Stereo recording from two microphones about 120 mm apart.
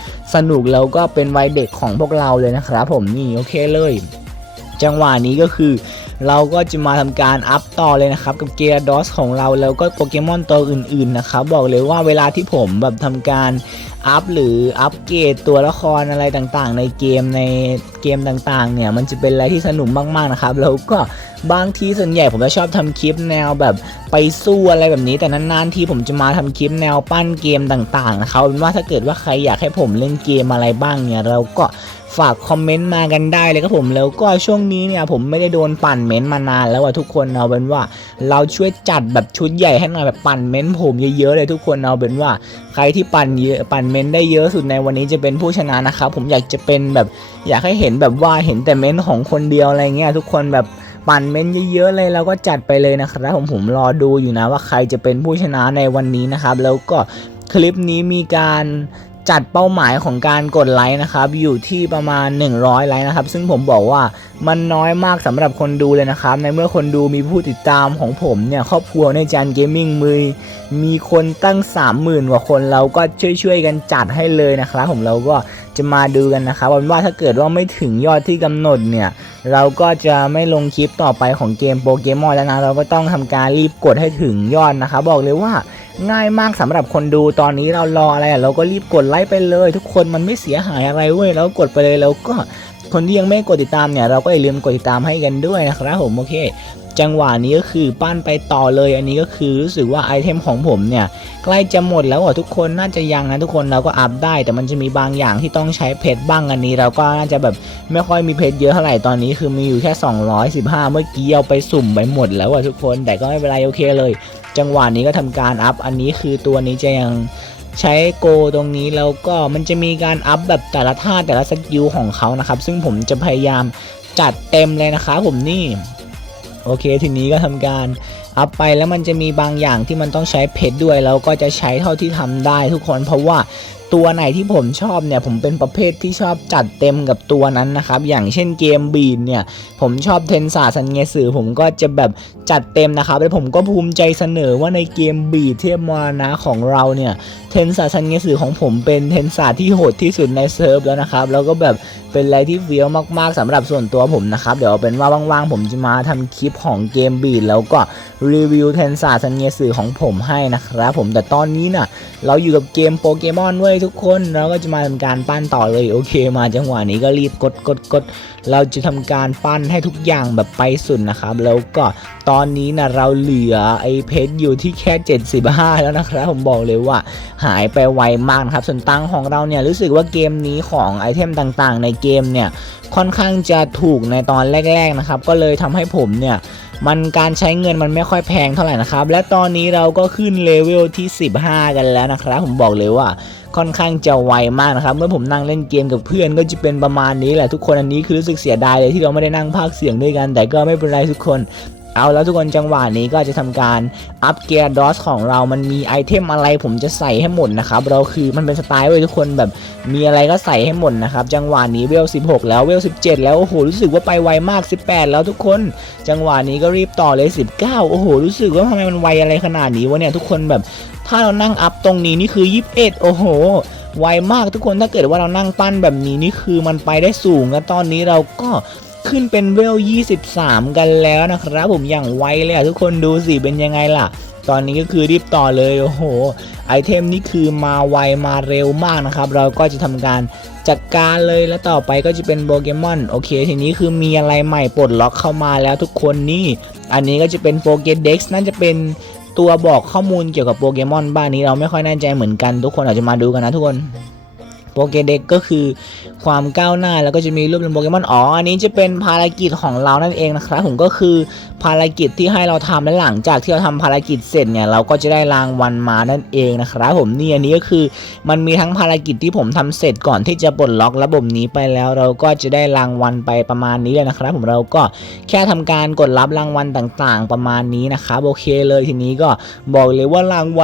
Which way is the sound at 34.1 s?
35° left (ahead or behind).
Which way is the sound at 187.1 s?
45° left (ahead or behind).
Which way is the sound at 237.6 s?
50° left (ahead or behind).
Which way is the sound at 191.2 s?
80° left.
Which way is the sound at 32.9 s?
55° left (ahead or behind).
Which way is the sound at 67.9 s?
Centre (ahead or behind).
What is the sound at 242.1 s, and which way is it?
Speech, 35° left (ahead or behind).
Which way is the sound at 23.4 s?
35° left (ahead or behind).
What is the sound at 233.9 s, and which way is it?
Speech, 50° left (ahead or behind).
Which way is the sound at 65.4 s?
30° left (ahead or behind).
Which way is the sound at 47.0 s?
35° left (ahead or behind).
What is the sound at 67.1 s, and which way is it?
Speech, 25° left (ahead or behind).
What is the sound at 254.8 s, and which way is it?
Speech, 45° left (ahead or behind).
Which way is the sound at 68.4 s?
25° left (ahead or behind).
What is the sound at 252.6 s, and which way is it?
Speech, 40° left (ahead or behind).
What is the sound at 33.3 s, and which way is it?
A man's voice, 90° left.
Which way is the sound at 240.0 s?
50° left (ahead or behind).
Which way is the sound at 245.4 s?
50° left (ahead or behind).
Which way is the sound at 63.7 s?
30° left (ahead or behind).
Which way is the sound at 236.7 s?
45° left (ahead or behind).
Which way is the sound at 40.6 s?
30° left (ahead or behind).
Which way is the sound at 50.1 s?
20° left (ahead or behind).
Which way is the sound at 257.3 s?
40° left (ahead or behind).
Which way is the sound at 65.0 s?
15° left (ahead or behind).